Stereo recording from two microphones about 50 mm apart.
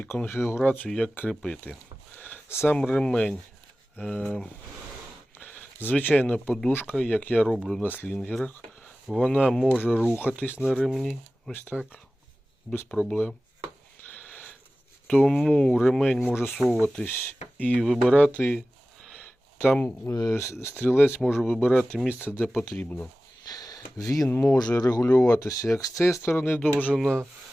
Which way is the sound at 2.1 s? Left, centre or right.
Left.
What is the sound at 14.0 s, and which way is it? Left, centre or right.
Sniff, left.